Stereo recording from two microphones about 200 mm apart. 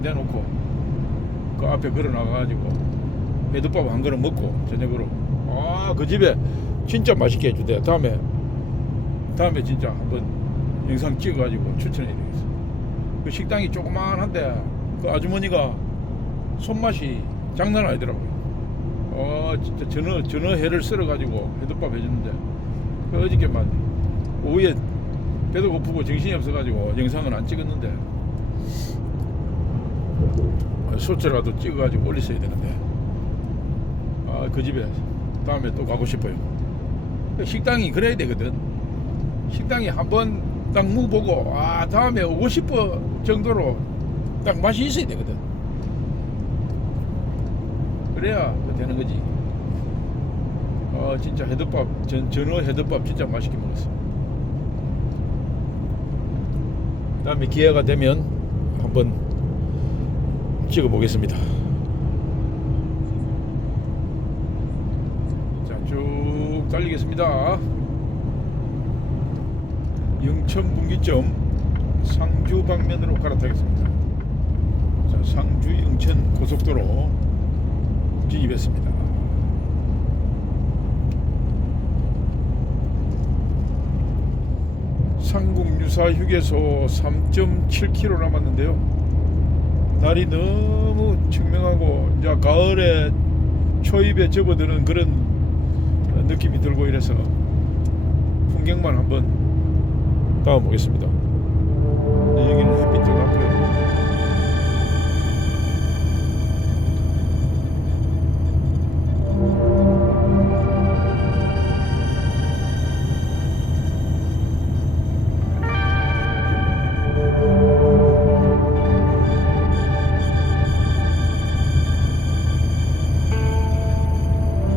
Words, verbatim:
내놓고 그 앞에 걸어 나가가지고 배덮밥 한 그릇 먹고 저녁으로 아 그 집에 진짜 맛있게 해주대. 다음에 다음에 진짜 한번 영상 찍어가지고 추천해 드리겠습니다. 그 식당이 조그만한데 그 아주머니가 손맛이 장난 아니더라고요. 어 진짜 전어 전어 회를 썰어가지고 배덮밥 해주는데 그 어저께만 오후에 배도 고프고 정신이 없어가지고 영상은 안 찍었는데 소체라도 찍어가지고 올렸어야 되는데 아 그 집에 다음에 또 가고 싶어요. 식당이 그래야 되거든. 식당이 한번 딱 묵보고 아 다음에 오고 싶어 정도로 딱 맛이 있어야 되거든. 그래야 되는 거지. 아 진짜 회덮밥 전, 전어 회덮밥 진짜 맛있게 먹었어. 다음에 기회가 되면 한번 찍어 보겠습니다. 자 쭉 달리겠습니다. 영천 분기점 상주 방면으로 갈아타겠습니다. 자 상주 영천 고속도로 진입했습니다. 상국유사 휴게소 삼 점 칠 킬로미터 남았는데요. 날이 너무 청명하고 이제 가을에 초입에 접어드는 그런 느낌이 들고 이래서 풍경만 한번 담아보겠습니다. 여기는 햇빛도 나고요.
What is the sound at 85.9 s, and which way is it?
Speech, 55° left (ahead or behind).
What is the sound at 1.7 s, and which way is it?
Speech, 60° left (ahead or behind).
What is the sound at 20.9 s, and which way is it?
Speech, 55° left (ahead or behind).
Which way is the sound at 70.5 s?
50° left (ahead or behind).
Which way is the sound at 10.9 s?
50° left (ahead or behind).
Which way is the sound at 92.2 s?
45° left (ahead or behind).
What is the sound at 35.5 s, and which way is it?
Speech, 50° left (ahead or behind).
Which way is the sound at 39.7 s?
60° left (ahead or behind).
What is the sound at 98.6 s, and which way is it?
Speech, 45° left (ahead or behind).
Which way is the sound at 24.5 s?
55° left (ahead or behind).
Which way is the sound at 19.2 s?
60° left (ahead or behind).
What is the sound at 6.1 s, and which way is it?
Speech, 50° left (ahead or behind).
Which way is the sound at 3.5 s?
60° left (ahead or behind).